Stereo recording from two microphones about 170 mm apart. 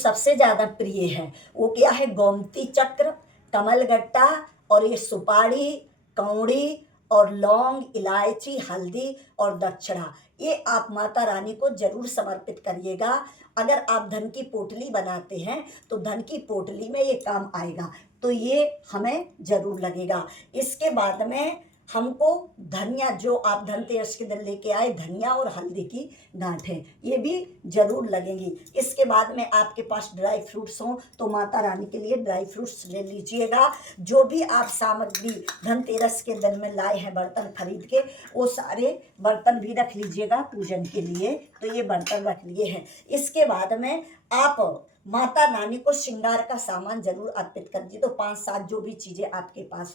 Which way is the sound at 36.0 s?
40° left (ahead or behind).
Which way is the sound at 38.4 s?
30° left (ahead or behind).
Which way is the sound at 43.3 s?
45° left (ahead or behind).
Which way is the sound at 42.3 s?
30° left (ahead or behind).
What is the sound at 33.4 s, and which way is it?
Speech, 40° left (ahead or behind).